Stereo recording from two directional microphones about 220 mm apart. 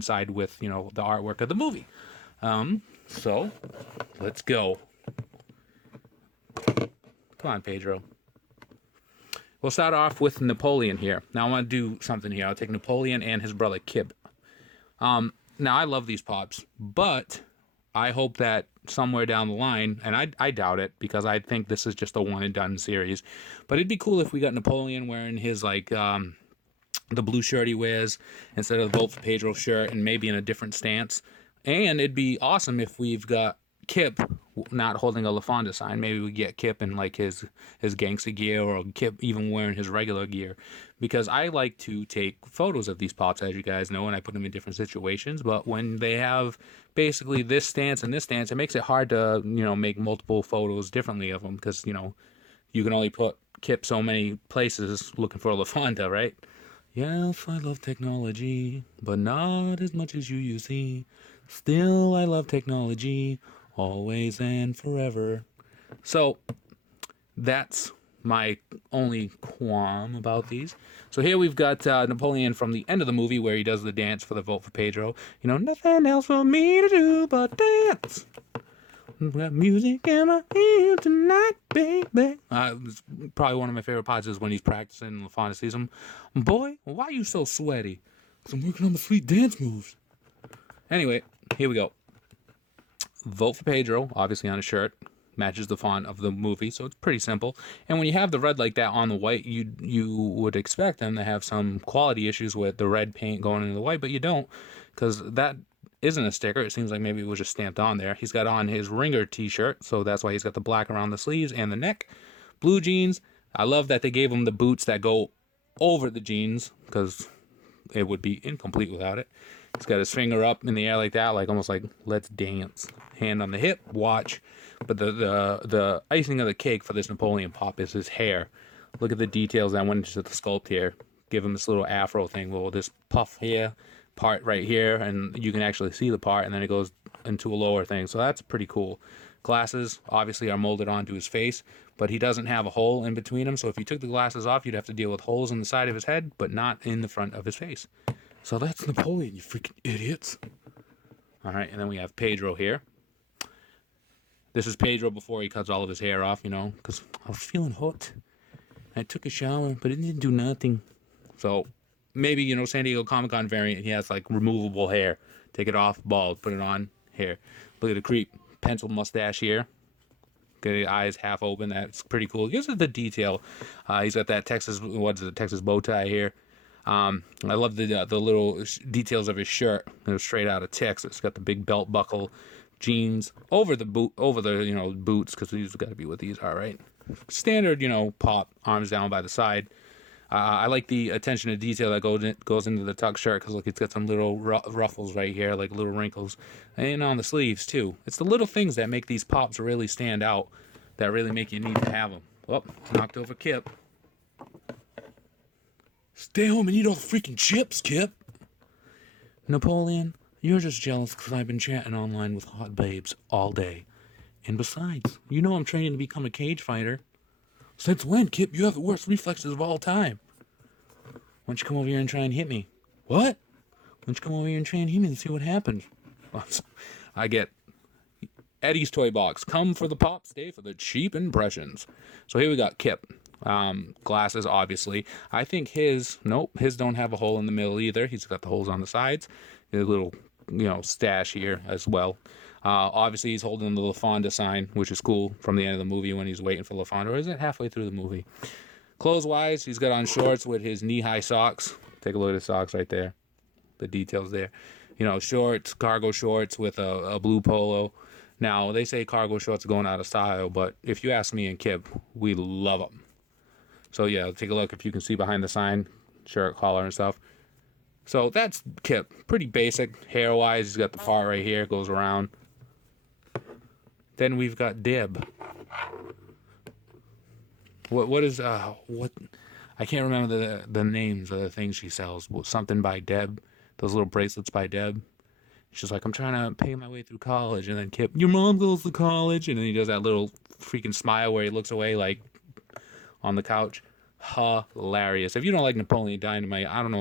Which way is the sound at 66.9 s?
35° left (ahead or behind).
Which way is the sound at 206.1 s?
35° left (ahead or behind).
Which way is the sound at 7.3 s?
40° left (ahead or behind).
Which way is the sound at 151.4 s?
40° left (ahead or behind).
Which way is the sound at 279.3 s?
20° left (ahead or behind).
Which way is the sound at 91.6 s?
35° left (ahead or behind).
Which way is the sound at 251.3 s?
30° left (ahead or behind).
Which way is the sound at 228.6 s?
25° left (ahead or behind).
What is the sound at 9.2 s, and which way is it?
Speech, 35° left (ahead or behind).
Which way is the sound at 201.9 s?
40° left (ahead or behind).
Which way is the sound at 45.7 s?
30° left (ahead or behind).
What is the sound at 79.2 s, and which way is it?
Speech, 30° left (ahead or behind).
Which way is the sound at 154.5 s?
30° left (ahead or behind).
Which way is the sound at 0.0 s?
25° left (ahead or behind).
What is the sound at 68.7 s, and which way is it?
Speech, 40° left (ahead or behind).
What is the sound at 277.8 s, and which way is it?
Speech, 35° left (ahead or behind).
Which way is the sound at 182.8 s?
35° left (ahead or behind).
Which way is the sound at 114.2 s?
30° left (ahead or behind).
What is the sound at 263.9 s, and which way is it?
Speech, 35° left (ahead or behind).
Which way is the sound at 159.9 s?
40° left (ahead or behind).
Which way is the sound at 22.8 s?
25° left (ahead or behind).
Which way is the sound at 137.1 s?
25° left (ahead or behind).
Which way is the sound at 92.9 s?
25° left (ahead or behind).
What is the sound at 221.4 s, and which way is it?
Speech, 30° left (ahead or behind).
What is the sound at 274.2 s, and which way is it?
Speech, 30° left (ahead or behind).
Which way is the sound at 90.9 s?
40° left (ahead or behind).